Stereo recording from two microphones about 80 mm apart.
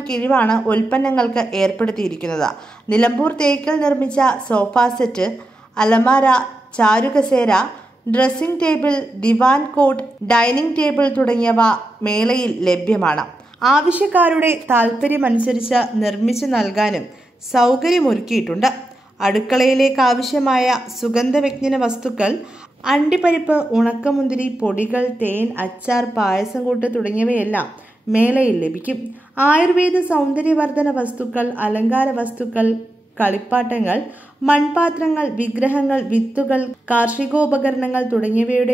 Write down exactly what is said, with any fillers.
കിഴിവാണ് ഉൽപ്പന്നങ്ങൾക്ക് ഏർപ്പെടുത്തിയിരിക്കുന്നത്. നിലമ്പൂർ തേക്കിൽ നിർമ്മിച്ച സോഫ സെറ്റ്, അലമാര, ചാരുകസേര, ഡ്രസ്സിംഗ് ടേബിൾ, ദിവാൻ കോട്ട്, ഡൈനിങ് ടേബിൾ തുടങ്ങിയവ മേളയിൽ ലഭ്യമാണ്. ആവശ്യക്കാരുടെ താൽപ്പര്യമനുസരിച്ച് നിർമ്മിച്ചു നൽകാനും സൗകര്യമൊരുക്കിയിട്ടുണ്ട്. അടുക്കളയിലേക്ക് ആവശ്യമായ സുഗന്ധവ്യഞ്ജന വസ്തുക്കൾ, അണ്ടിപ്പരിപ്പ്, ഉണക്കമുന്തിരി, പൊടികൾ, തേൻ, അച്ചാർ, പായസം കൂട്ട് തുടങ്ങിയവയെല്ലാം മേളയിൽ ലഭിക്കും. ആയുർവേദ സൗന്ദര്യവർദ്ധന വസ്തുക്കൾ, അലങ്കാര വസ്തുക്കൾ, കളിപ്പാട്ടങ്ങൾ, മൺപാത്രങ്ങൾ, വിഗ്രഹങ്ങൾ, വിത്തുകൾ, കാർഷികോപകരണങ്ങൾ തുടങ്ങിയവയുടെ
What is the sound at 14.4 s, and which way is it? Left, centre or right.
A woman's voice, right.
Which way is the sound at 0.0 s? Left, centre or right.
Centre.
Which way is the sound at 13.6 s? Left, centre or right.
Centre.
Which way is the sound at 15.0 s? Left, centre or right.
Right.